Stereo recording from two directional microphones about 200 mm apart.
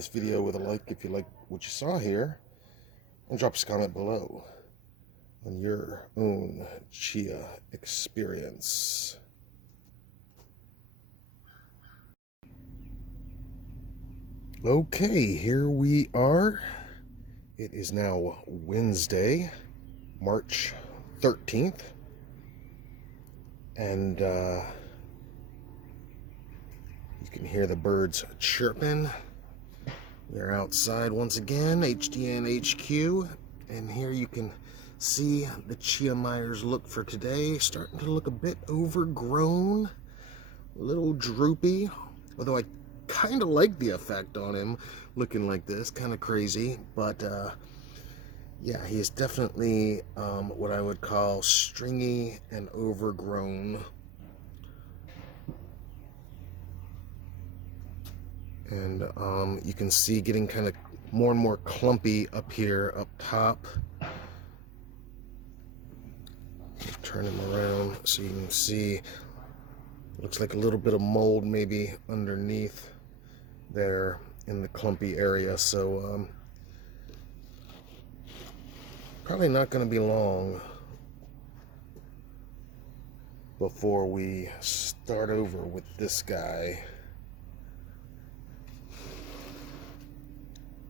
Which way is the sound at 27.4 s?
35° left (ahead or behind).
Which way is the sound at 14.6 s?
30° left (ahead or behind).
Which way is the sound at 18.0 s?
35° left (ahead or behind).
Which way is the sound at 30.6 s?
30° left (ahead or behind).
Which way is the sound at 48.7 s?
30° left (ahead or behind).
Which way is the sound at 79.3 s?
35° left (ahead or behind).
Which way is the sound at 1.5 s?
30° left (ahead or behind).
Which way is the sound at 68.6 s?
40° left (ahead or behind).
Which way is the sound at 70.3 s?
40° left (ahead or behind).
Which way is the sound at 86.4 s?
35° left (ahead or behind).